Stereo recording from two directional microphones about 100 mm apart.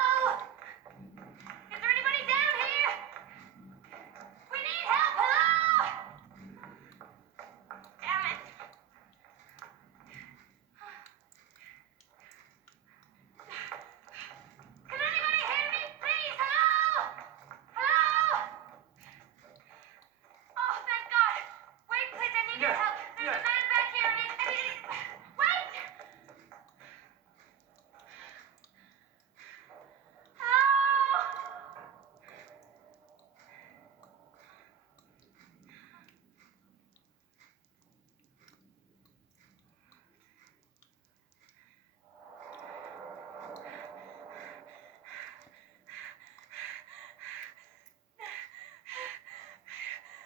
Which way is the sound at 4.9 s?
20° right (ahead or behind).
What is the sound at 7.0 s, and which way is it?
Ping, 15° right (ahead or behind).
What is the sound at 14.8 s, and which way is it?
Children playing, 20° right (ahead or behind).